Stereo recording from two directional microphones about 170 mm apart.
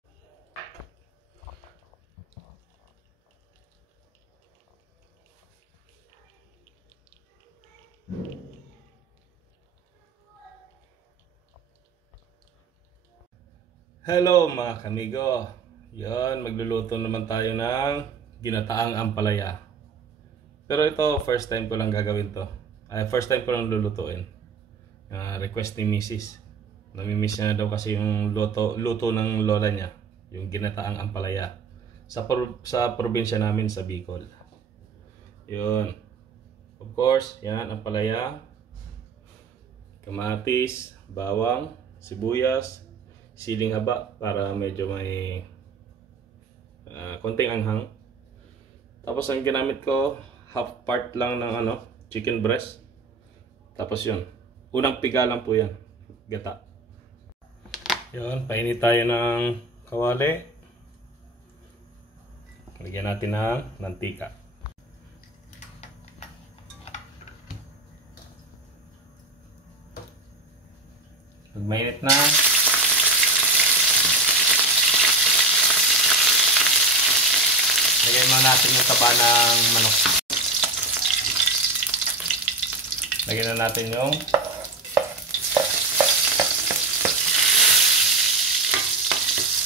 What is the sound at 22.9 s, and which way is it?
Speech, 15° left (ahead or behind).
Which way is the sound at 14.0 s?
20° left (ahead or behind).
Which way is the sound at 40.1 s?
15° left (ahead or behind).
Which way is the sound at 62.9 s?
15° left (ahead or behind).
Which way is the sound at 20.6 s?
20° left (ahead or behind).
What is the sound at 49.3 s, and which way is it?
Speech, 15° left (ahead or behind).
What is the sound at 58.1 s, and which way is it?
Speech, 10° left (ahead or behind).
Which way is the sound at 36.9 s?
25° left (ahead or behind).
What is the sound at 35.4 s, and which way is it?
Speech, 15° left (ahead or behind).